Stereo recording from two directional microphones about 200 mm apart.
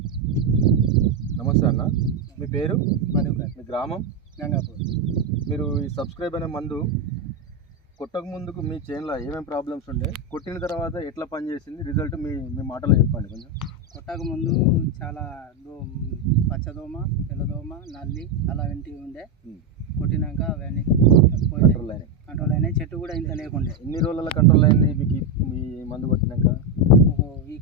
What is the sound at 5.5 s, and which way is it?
Speech, centre (ahead or behind).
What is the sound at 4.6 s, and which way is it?
Speech, 25° right (ahead or behind).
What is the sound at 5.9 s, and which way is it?
Speech, 20° left (ahead or behind).